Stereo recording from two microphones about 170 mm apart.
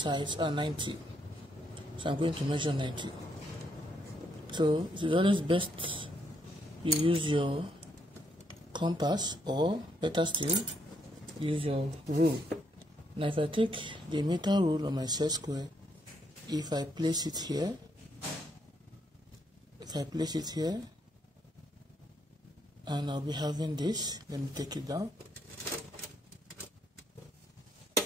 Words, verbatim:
sides are ninety, so I'm going to measure ninety. So it is always best you use your compass, or better still, use your rule. Now if I take the meter rule on my set square, if I place it here, if I place it here, and I'll be having this, let me take it down.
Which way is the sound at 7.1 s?
30° right (ahead or behind).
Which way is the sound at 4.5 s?
25° right (ahead or behind).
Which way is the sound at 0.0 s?
25° right (ahead or behind).